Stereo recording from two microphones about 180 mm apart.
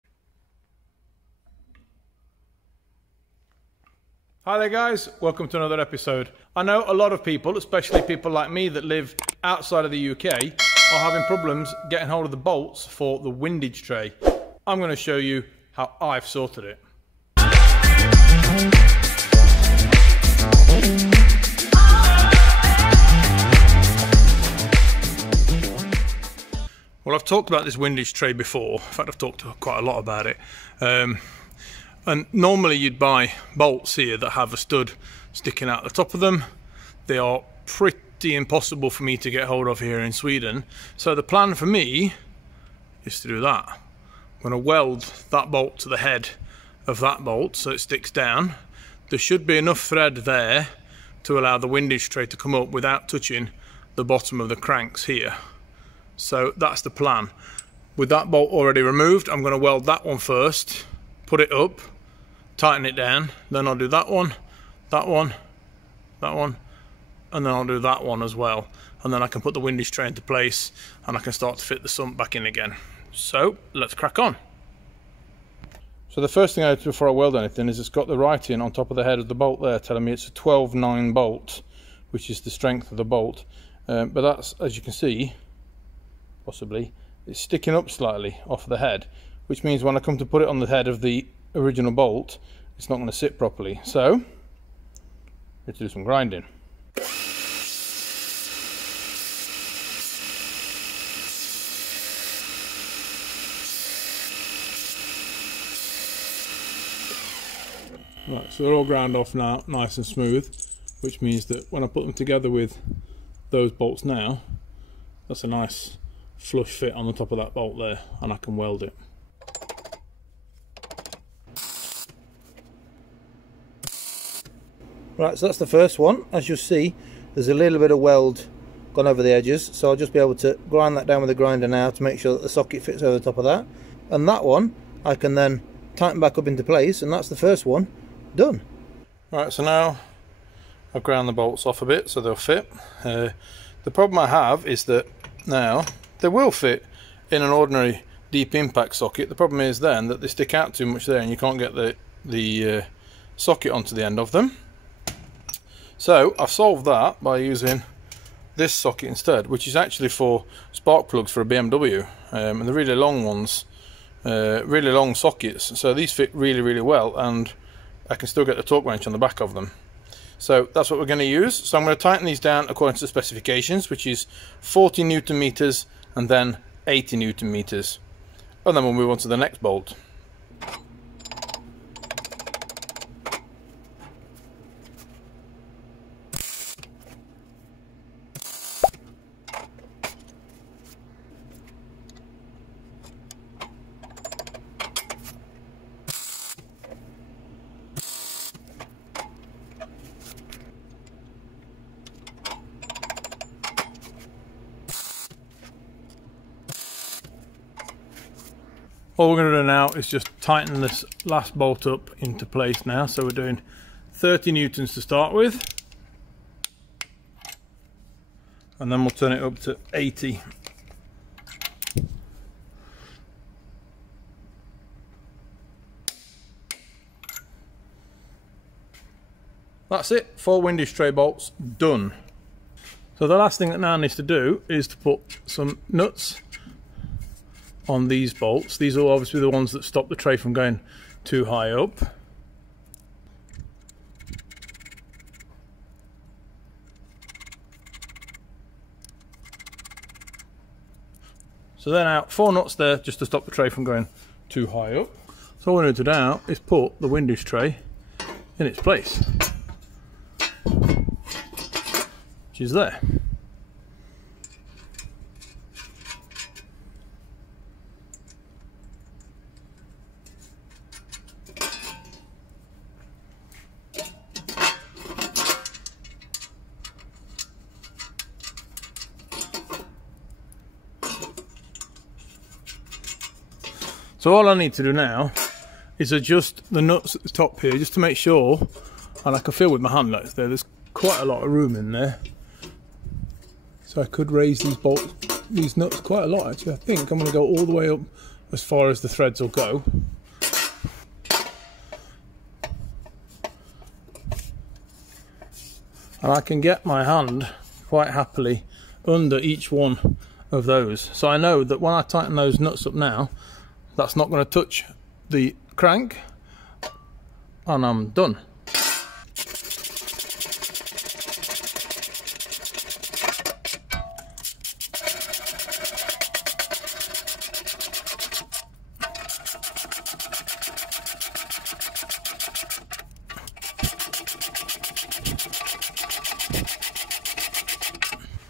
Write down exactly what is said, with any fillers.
Hi there guys, welcome to another episode. I know a lot of people, especially people like me that live outside of the U K, are having problems getting hold of the bolts for the windage tray. I'm going to show you how I've sorted it. Well, I've talked about this windage tray before. In fact, I've talked quite a lot about it. Um, And normally you'd buy bolts here that have a stud sticking out the top of them. They are pretty impossible for me to get hold of here in Sweden. So the plan for me is to do that. I'm going to weld that bolt to the head of that bolt so it sticks down. There should be enough thread there to allow the windage tray to come up without touching the bottom of the cranks here. So that's the plan. With that bolt already removed, I'm going to weld that one first, put it up, tighten it down, then I'll do that one, that one, that one, and then I'll do that one as well. And then I can put the windage tray into place and I can start to fit the sump back in again. So let's crack on. So the first thing I do before I weld anything is it's got the writing on top of the head of the bolt there telling me it's a twelve nine bolt, which is the strength of the bolt. Um, but that's, as you can see, possibly, it's sticking up slightly off the head, which means when I come to put it on the head of the original bolt, it's not going to sit properly. So, let's do some grinding. Right, so they're all ground off now, nice and smooth, which means that when I put them together with those bolts now, that's a nice flush fit on the top of that bolt there, and I can weld it. Right, so that's the first one. As you'll see, there's a little bit of weld gone over the edges, so I'll just be able to grind that down with the grinder now to make sure that the socket fits over the top of that. And that one I can then tighten back up into place, and that's the first one done. Right, so now I've ground the bolts off a bit so they'll fit. Uh, the problem I have is that now they will fit in an ordinary deep impact socket. The problem is then that they stick out too much there and you can't get the, the uh, socket onto the end of them. So I've solved that by using this socket instead, which is actually for spark plugs for a B M W, um, and the really long ones, uh, really long sockets. So these fit really, really well, and I can still get the torque wrench on the back of them. So that's what we're going to use. So I'm going to tighten these down according to the specifications, which is forty newton meters and then eighty newton meters, and then we'll move on to the next bolt. All we're going to do now is just tighten this last bolt up into place now. So we're doing thirty newtons to start with, and then we'll turn it up to eighty. That's it, four windage tray bolts done. So the last thing that now needs to do is to put some nuts on these bolts. These are obviously the ones that stop the tray from going too high up. So then out four nuts there just to stop the tray from going too high up. So all we're going to do now is put the windage tray in its place, which is there. So all I need to do now is adjust the nuts at the top here just to make sure, and I can feel with my hand that there, there's quite a lot of room in there. So I could raise these bolts, these nuts quite a lot actually. I think I'm going to go all the way up as far as the threads will go. And I can get my hand quite happily under each one of those. So I know that when I tighten those nuts up now, that's not going to touch the crank, and I'm done.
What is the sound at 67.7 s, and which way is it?
Speech, 5° left (ahead or behind).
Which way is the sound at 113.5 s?
40° left (ahead or behind).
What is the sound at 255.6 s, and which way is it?
Speech, 15° right (ahead or behind).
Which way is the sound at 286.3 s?
20° left (ahead or behind).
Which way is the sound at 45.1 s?
5° left (ahead or behind).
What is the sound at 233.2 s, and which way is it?
Speech, 10° right (ahead or behind).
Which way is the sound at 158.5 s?
5° right (ahead or behind).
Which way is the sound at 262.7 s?
5° left (ahead or behind).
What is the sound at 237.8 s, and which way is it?
Speech, centre (ahead or behind).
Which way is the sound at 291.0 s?
5° right (ahead or behind).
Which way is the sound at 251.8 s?
Centre (ahead or behind).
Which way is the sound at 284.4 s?
10° right (ahead or behind).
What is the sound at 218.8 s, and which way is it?
Speech, 5° left (ahead or behind).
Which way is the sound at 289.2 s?
30° left (ahead or behind).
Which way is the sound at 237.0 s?
Centre (ahead or behind).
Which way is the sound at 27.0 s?
5° left (ahead or behind).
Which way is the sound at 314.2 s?
35° left (ahead or behind).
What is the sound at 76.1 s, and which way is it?
Speech, centre (ahead or behind).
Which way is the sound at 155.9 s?
5° right (ahead or behind).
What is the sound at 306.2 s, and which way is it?
Speech, 15° right (ahead or behind).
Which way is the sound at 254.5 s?
45° left (ahead or behind).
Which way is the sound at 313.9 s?
20° left (ahead or behind).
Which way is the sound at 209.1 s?
5° left (ahead or behind).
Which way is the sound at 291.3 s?
20° right (ahead or behind).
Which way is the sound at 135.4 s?
5° right (ahead or behind).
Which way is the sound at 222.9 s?
5° left (ahead or behind).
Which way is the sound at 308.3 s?
20° right (ahead or behind).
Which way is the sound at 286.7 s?
50° left (ahead or behind).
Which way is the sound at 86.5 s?
Centre (ahead or behind).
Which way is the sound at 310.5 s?
20° right (ahead or behind).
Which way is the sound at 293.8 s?
30° right (ahead or behind).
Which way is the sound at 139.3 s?
Centre (ahead or behind).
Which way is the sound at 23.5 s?
Centre (ahead or behind).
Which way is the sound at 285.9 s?
Centre (ahead or behind).